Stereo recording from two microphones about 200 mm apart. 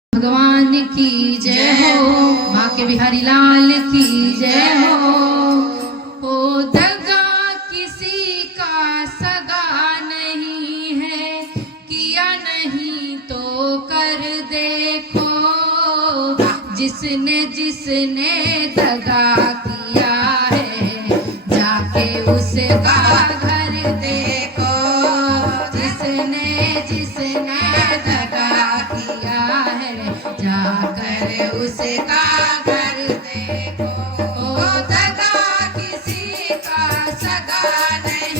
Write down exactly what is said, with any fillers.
भगवान की जय हो, माँ के बिहारी लाल की जय हो। ओ दगा किसी का सगा नहीं है, किया नहीं तो कर देखो। जिसने जिसने दगा किया है, जाके उसका घर देखो। जिसने जिसने दगा किया है, जाकर उसका घर देखो। ओ दगा किसी का सगा नहीं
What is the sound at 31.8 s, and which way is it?
Music, 55° right (ahead or behind).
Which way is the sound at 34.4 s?
50° right (ahead or behind).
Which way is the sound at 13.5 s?
55° right (ahead or behind).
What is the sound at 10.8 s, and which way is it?
Music, 55° right (ahead or behind).